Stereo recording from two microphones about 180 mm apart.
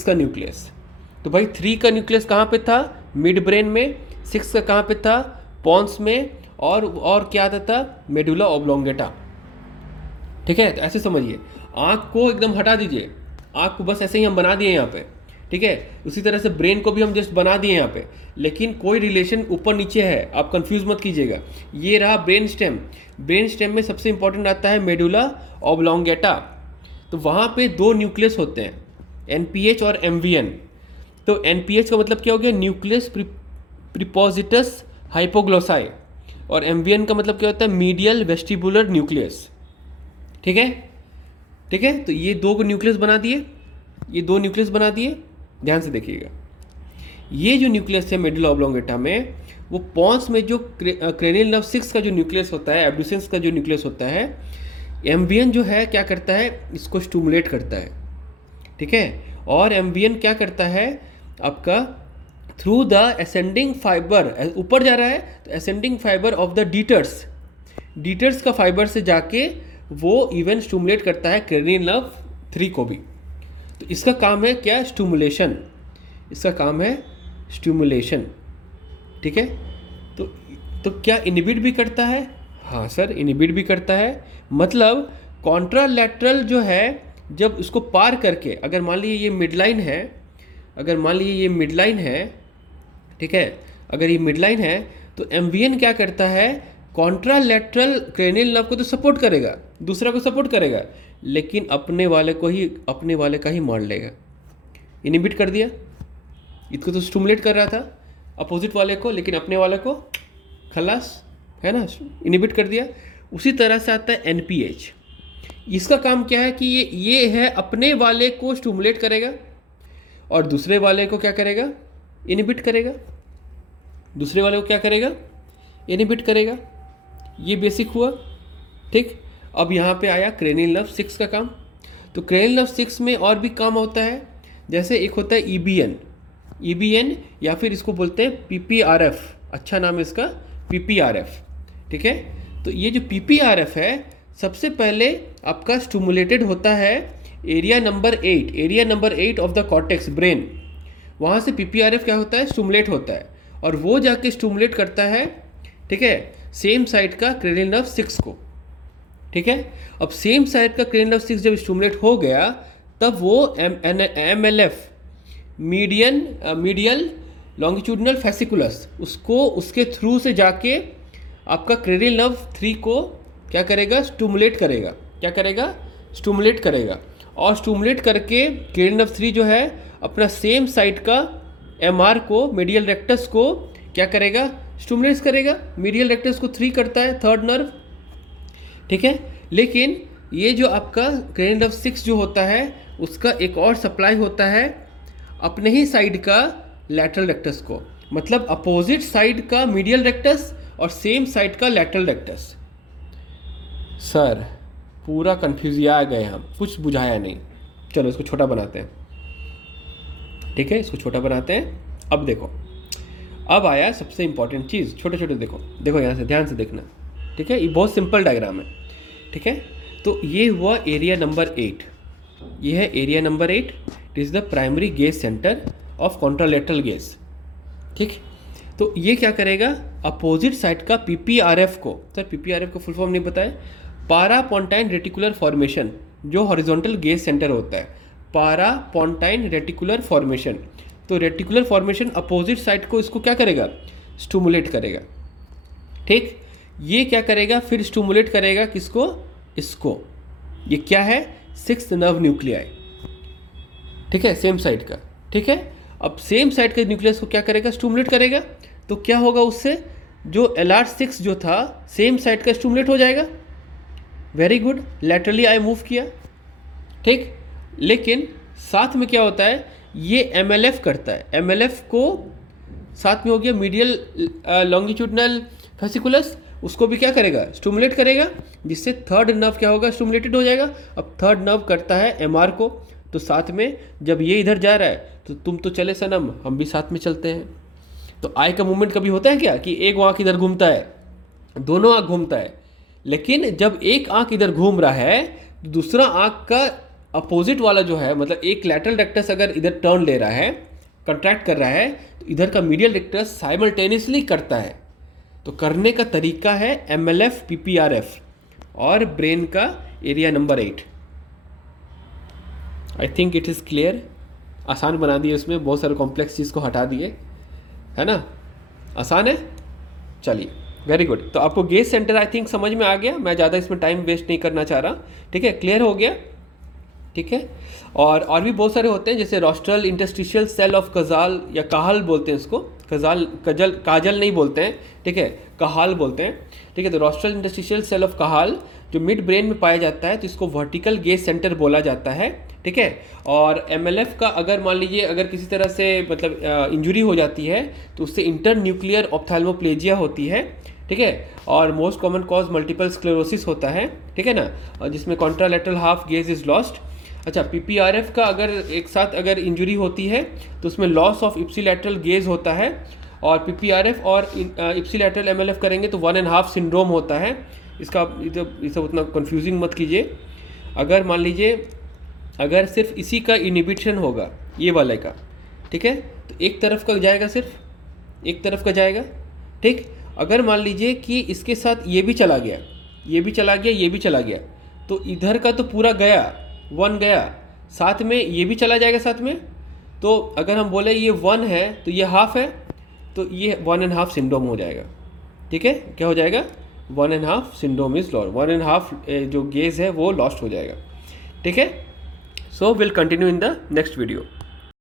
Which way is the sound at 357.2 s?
35° left (ahead or behind).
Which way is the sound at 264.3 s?
45° left (ahead or behind).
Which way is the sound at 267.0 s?
35° left (ahead or behind).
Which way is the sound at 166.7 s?
35° left (ahead or behind).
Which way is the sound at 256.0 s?
40° left (ahead or behind).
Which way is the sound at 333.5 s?
35° left (ahead or behind).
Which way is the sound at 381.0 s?
40° left (ahead or behind).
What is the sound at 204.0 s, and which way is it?
A man's voice, 30° left (ahead or behind).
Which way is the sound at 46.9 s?
40° left (ahead or behind).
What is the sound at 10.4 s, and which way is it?
Speech, 30° left (ahead or behind).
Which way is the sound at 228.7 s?
45° left (ahead or behind).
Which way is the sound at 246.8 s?
40° left (ahead or behind).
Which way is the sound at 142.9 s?
45° left (ahead or behind).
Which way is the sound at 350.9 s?
30° left (ahead or behind).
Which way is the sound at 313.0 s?
35° left (ahead or behind).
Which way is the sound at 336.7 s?
30° left (ahead or behind).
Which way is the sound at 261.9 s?
45° left (ahead or behind).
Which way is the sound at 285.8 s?
30° left (ahead or behind).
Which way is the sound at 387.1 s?
35° left (ahead or behind).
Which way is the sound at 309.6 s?
45° left (ahead or behind).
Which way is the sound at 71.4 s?
40° left (ahead or behind).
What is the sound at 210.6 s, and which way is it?
A man's voice, 40° left (ahead or behind).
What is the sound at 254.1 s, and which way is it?
Speech, 25° left (ahead or behind).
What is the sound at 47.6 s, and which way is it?
Speech, 40° left (ahead or behind).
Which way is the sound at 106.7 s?
50° left (ahead or behind).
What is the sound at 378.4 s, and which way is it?
Speech, 40° left (ahead or behind).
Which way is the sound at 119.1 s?
50° left (ahead or behind).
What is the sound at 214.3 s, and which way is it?
Speech, 40° left (ahead or behind).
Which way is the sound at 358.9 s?
45° left (ahead or behind).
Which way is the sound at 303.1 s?
35° left (ahead or behind).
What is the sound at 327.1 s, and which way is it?
Speech, 35° left (ahead or behind).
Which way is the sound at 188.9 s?
40° left (ahead or behind).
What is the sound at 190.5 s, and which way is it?
A man's voice, 50° left (ahead or behind).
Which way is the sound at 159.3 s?
40° left (ahead or behind).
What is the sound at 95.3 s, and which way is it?
A man's voice, 45° left (ahead or behind).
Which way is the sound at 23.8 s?
40° left (ahead or behind).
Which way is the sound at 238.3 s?
45° left (ahead or behind).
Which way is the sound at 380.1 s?
45° left (ahead or behind).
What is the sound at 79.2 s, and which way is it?
A woman's voice, 45° left (ahead or behind).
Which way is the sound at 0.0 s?
45° left (ahead or behind).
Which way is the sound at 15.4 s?
45° left (ahead or behind).